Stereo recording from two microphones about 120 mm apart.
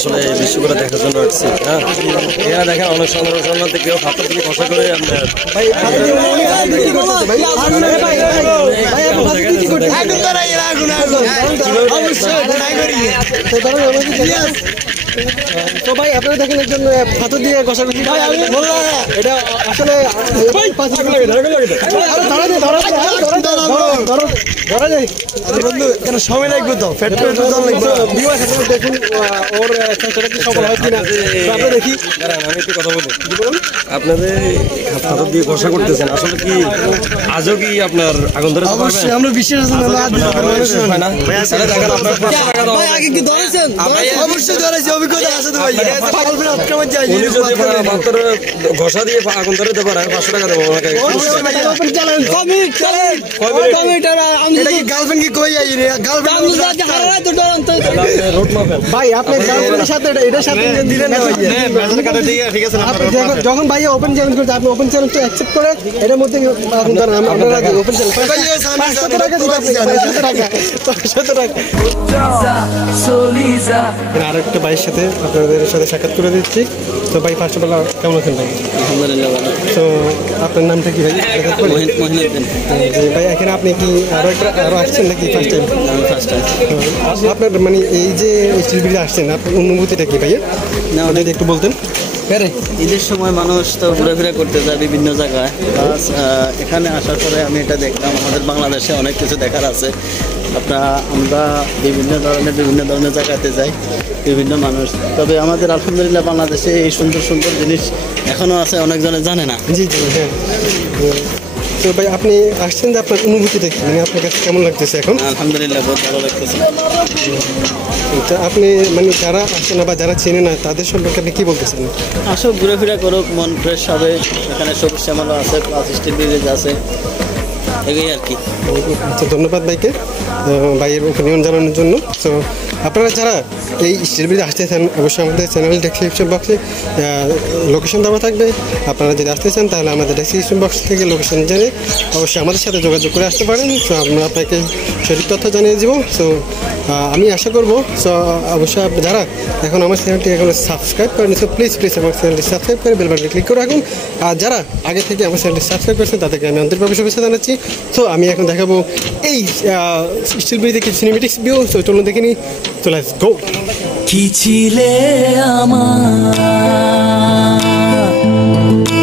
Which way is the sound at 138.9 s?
Centre (ahead or behind).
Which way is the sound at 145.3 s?
Centre (ahead or behind).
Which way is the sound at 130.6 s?
5° right (ahead or behind).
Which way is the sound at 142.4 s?
Centre (ahead or behind).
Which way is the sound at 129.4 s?
15° right (ahead or behind).